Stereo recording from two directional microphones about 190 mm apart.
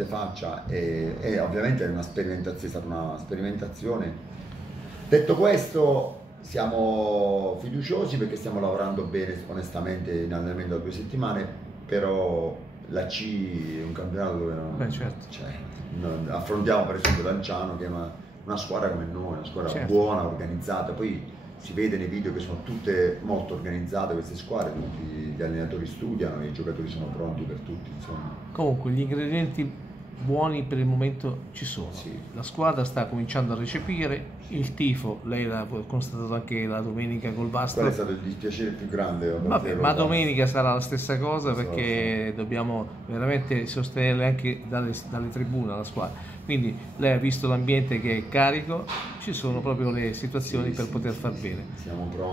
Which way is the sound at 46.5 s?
10° left (ahead or behind).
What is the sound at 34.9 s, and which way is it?
A man's voice, 10° left (ahead or behind).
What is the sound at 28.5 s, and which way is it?
Speech, 10° left (ahead or behind).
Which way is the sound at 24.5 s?
10° right (ahead or behind).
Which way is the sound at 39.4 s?
10° left (ahead or behind).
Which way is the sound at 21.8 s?
Centre (ahead or behind).